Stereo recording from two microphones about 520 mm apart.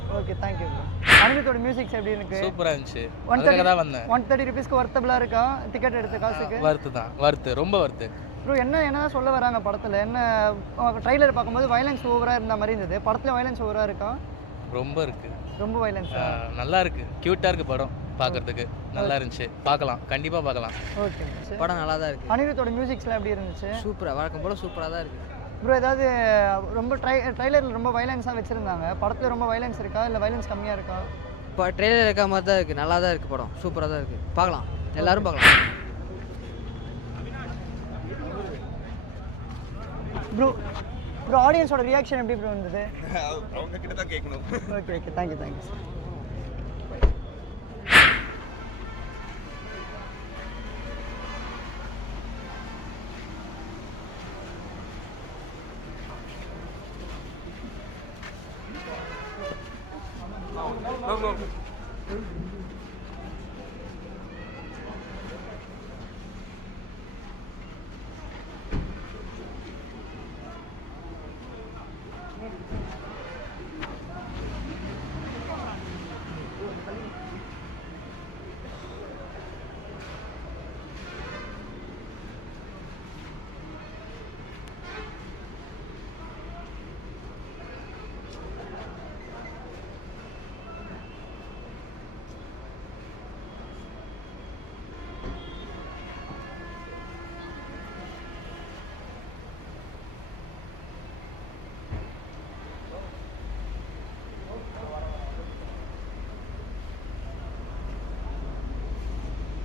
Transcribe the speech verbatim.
Okay thank you bro. அனிருத்தோட musics எப்படி இருக்கு? சூப்பரா இருந்துச்சு. அதுக்காக தான் வந்தேன். one thirty rupeesக்கு வர்த்தபிளா இருக்கா டிக்கெட் எடுத்த காசுக்கு? வர்த்து தான், வர்த்து, ரொம்ப வர்த்து ப்ரோ. என்ன என்ன சொல்ல வராங்க படத்துல? என்ன ட்ரைலர் பார்க்கும்போது வயலன்ஸ் ஓவரா இருந்த மாதிரி இருந்தது, படத்துல வயலன்ஸ் ஓவரா இருக்கா? ரொம்ப இருக்கு, ரொம்ப வயலன்ஸ். நல்லா இருக்கு, கியூட்டா இருக்கு படம் பார்க்கிறதுக்கு, நல்லா இருந்துச்சு, பார்க்கலாம், கண்டிப்பா பார்க்கலாம். ஓகே, படம் நல்லா தான் இருக்கு. அனிருத்தோட மியூசிக்ஸ்லாம் எப்படி இருந்துச்சு? சூப்பரா, வழக்கம் போல சூப்பரா தான் இருக்கு ப்ரோ. ஏதாவது ரொம்ப ட்ரை ட்ரைலரில் ரொம்ப வயலன்ஸாக வச்சுருந்தாங்க, படத்தில் ரொம்ப வயலன்ஸ் இருக்கா இல்லை வயலன்ஸ் கம்மியாக இருக்கா? இப்போ ட்ரெய்லர் இருக்க மாதிரி தான் இருக்குது, நல்லா தான் இருக்குது படம், சூப்பராக தான் இருக்குது, பார்க்கலாம், எல்லோரும் பார்க்கலாம். ப்ரோ ப்ரோ ஆடியன்ஸோட ரியாக்ஷன் எப்படி ப்ரோ இருந்தது? அவங்க கிட்ட தான் கேட்கணும். Okay okay thank you thank you sir. Go, go.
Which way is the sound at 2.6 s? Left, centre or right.
Left.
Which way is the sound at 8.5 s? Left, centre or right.
Right.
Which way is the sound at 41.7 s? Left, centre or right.
Right.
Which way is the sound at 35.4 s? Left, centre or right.
Centre.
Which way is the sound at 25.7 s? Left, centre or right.
Right.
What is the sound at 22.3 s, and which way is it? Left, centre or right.
Speech, right.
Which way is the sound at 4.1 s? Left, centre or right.
Right.